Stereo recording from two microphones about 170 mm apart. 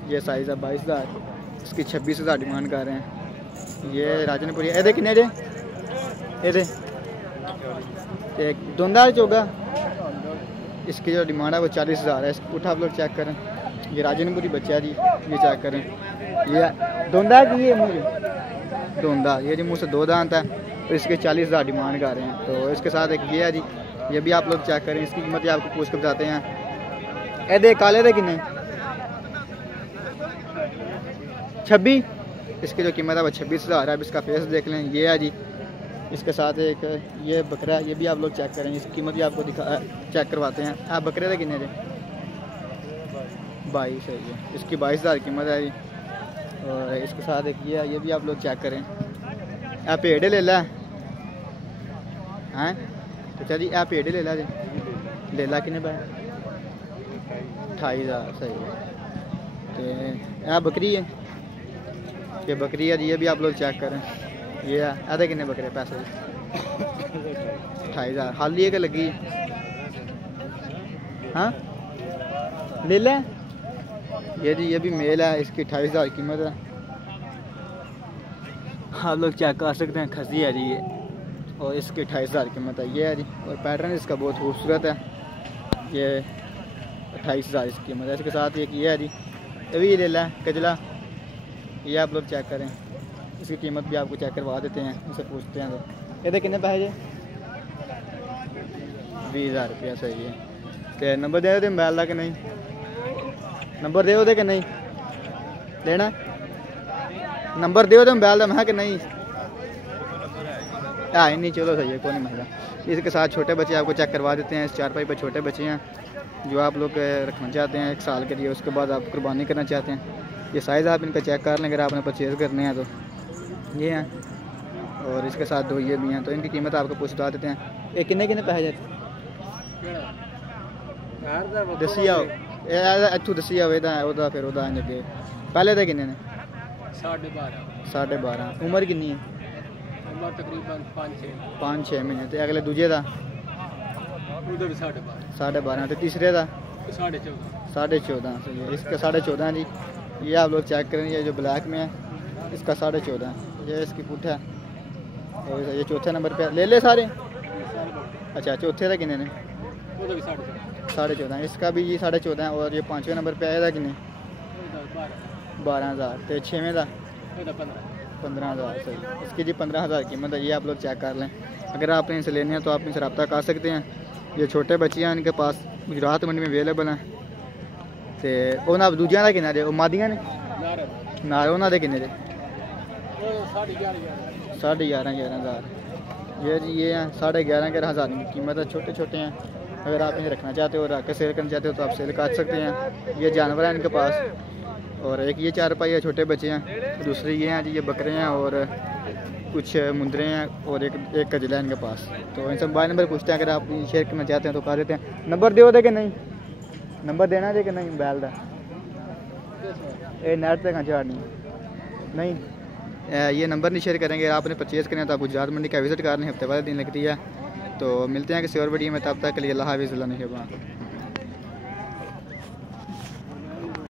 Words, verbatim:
ये साइज़ है बाईस हज़ार, इसकी छब्बीस हज़ार डिमांड कर रहे हैं। ये राजनपुरी ये किन्ने जे ये दोंदा चोगा, इसकी जो डिमांड है वो चालीस हज़ार है। उठा आप लोग चेक करें, ये राजनपुरी बच्चा जी, ये चेक करें। ये दोंदा की ये मुझे दोंदा ये जी मुँह से दो दांत है, तो इसके चालीस हज़ार डिमांड कर रहे हैं। तो इसके साथ एक ये है जी, ये भी आप लोग चेक करें, इसकी कीमत आपको पूछ कर बताते हैं। ए दे काले दे किन्ने छब्बीस, इसकी जो कीमत है वो छब्बीस हज़ार है। अब इसका फेस देख लें, ये है जी। इसके साथ एक ये बकरा है, ये भी आप लोग चेक करें, इसकी कीमत भी आपको दिखा चेक करवाते हैं। आप बकरे दे किन्ने दे बाईस है, ये इसकी बाईस हज़ार कीमत है जी। और इसके साथ एक ये है, ये भी आप लोग चेक करें। आप भेड़ ले ला हैं तो चलिए आप भेड़ ले ला जी, ले ला किन्ने पाए अठाई हज़ार सही है। तो यह बकरी है, ये बकरी है जी, ये भी आप लोग चेक करें। ये आधे किन्ने बकरे पैसे अठाई हज़ार खाली है कि लगी हाँ ले लें। ये जी ये भी मेल है, इसकी अठाईस हज़ार कीमत है। आप लोग चेक कर सकते हैं, खसी है जी ये, और इसकी अट्ठाईस हज़ार कीमत है। ये है जी, और पैटर्न इसका बहुत खूबसूरत है। ये अट्ठाईस हज़ार इसकी कीमत है। इसके साथ एक ये है जी, ये भी ले लें कजला, ये आप लोग चेक करें, इसकी कीमत भी आपको चेक करवा देते हैं, इनसे पूछते हैं। तो ये कितने पैसे बीस हज़ार रुपया सही है। तो नंबर दे दे मोबाइल का कि नहीं, नंबर दे दे कि नहीं लेना, नंबर दे दे मोबाइल का मैं कि नहीं है नहीं, चलो सही है कोई नहीं महंगा। इसके साथ छोटे बच्चे आपको चेक करवा देते हैं। इस चारपाई पर छोटे बच्चे हैं जो आप लोग रखना चाहते हैं एक साल के लिए, उसके बाद आप कुर्बानी करना चाहते हैं। ये साइज़ आप इनका चेक कर लें अगर आपने परचेज़ करने हैं तो ये हैं। और इसके साथ दो ये भी हैं, तो इनकी कीमत आपको पूछ बता देते हैं। ये किन्ने किन्ने पैसे दसी आओ इतों दसी आओ एदा फिर ओदा अगे पहले तो किन्ने ने साढ़े बारह साढ़े बारह उम्र किन्नी है उम्र तकरीबन पाँच छः पाँच छः महीने। तो अगले दूजे का साढ़े बारह तो तीसरे का साढ़े चौदह साढ़े चौदह सही है। इसका साढ़े चौदह जी, ये आप लोग चेक करें। ये जो ब्लैक में है इसका साढ़े चौदह, ये इसकी पुट्ठा है। और ये चौथे नंबर पे ले ले सारे, अच्छा चौथे का किन्ने ने साढ़े चौदह, इसका भी ये साढ़े चौदह है। और ये पाँचवें नंबर पे आया था किन्ने बारह हज़ार। तो छेवें का पंद्रह हज़ार सही, इसकी जी पंद्रह हज़ार कीमत है। ये आप लोग चेक कर लें, अगर आपने इनसे लेने हैं तो आप इनसे रब्ता कर सकते हैं। ये छोटे बच्चे हैं, इनके पास गुजरात मंडी में अवेलेबल हैं। तो उन्होंने दूजिया का किन्ना जे मादियाँ ने नार उन्होंने किन्ने जे साढ़े ग्यारह ग्यारह हज़ार। ये जी ये हैं साढ़े ग्यारह ग्यारह हज़ार की कीमत है। छोटे छोटे हैं, अगर आप इन्हें रखना चाहते हो और आके सेल करना चाहते हो तो आप सेल कर सकते हैं। ये जानवर हैं इनके पास। और एक ये चार पाई है, छोटे बच्चे हैं। दूसरे ये हैं जी, ये बकरे हैं और कुछ मुंदरे हैं और एक एक कजला है इनके पास। तो इनसे मोबाइल नंबर पूछते हैं, अगर आप शेयर करना चाहते हैं तो कर देते हैं। नंबर दो दे कि नहीं, नंबर देना दे कि नहीं मोबाइल का ये नेट तक चाड़नी नहीं। ये नंबर नहीं शेयर करेंगे। आपने परचेज़ करें तो आप गुजरात मंडी का विजिट कर लें, हफ्ते वाले दिन लगती है। तो मिलते हैं किसी और वीडियो में, तब तक के लिए अल्लाह हाफ़िज़।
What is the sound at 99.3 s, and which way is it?
Speech, 25° left (ahead or behind).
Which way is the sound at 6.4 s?
25° left (ahead or behind).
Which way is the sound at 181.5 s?
25° left (ahead or behind).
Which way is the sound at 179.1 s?
25° left (ahead or behind).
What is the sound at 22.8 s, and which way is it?
Speech, 20° left (ahead or behind).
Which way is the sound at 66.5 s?
40° left (ahead or behind).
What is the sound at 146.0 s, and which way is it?
Speech, 25° left (ahead or behind).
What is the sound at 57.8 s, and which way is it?
Speech, 25° left (ahead or behind).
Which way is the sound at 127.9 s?
35° left (ahead or behind).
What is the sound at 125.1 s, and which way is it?
Speech, 20° left (ahead or behind).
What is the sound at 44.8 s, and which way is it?
Speech, 25° left (ahead or behind).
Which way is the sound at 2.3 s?
5° left (ahead or behind).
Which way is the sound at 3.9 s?
20° left (ahead or behind).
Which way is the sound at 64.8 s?
20° left (ahead or behind).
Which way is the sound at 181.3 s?
15° left (ahead or behind).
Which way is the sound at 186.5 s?
30° left (ahead or behind).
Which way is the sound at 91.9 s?
25° left (ahead or behind).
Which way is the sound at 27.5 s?
15° left (ahead or behind).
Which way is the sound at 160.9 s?
25° left (ahead or behind).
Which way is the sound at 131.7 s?
25° left (ahead or behind).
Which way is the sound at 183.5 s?
35° right (ahead or behind).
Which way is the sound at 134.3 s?
30° left (ahead or behind).